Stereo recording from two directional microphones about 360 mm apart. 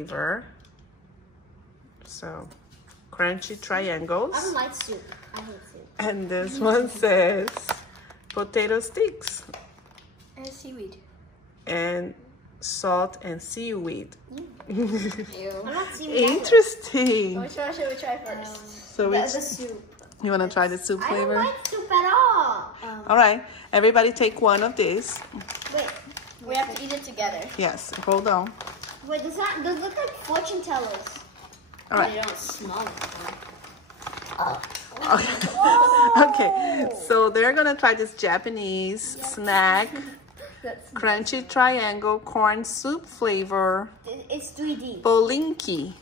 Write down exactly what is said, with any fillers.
flavor. So crunchy triangles. I don't like soup. I hate soup. And this one says potato sticks. And seaweed. And salt and seaweed. Mm. Ew. I'm not seaweed. Interesting. Which one should we try first? Um, so the, the soup. You want to try the soup flavor? I don't like soup at all. Um, all right. Everybody take one of these. Wait. We have to eat it together. Yes. Hold on. Wait, does that those look like fortune tellers? All right. They don't smell like them. Oh. Okay. Okay. So they're going to try this Japanese yes. snack. That's crunchy nice. Triangle corn soup flavor. It's three D. Bolinki.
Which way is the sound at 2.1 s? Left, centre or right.
Centre.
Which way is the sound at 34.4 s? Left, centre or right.
Centre.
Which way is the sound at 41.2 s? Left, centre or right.
Centre.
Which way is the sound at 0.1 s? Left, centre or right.
Centre.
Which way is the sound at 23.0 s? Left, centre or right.
Centre.